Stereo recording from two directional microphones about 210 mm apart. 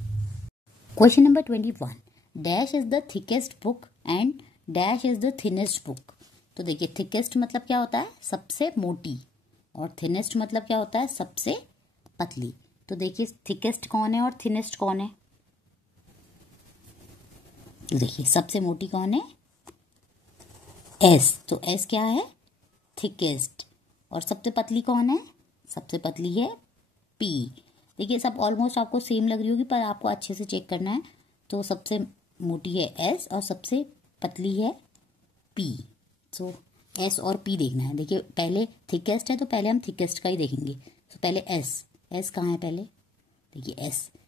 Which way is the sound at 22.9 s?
25° left (ahead or behind).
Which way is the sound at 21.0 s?
25° left (ahead or behind).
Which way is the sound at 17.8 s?
30° left (ahead or behind).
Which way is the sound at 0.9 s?
15° left (ahead or behind).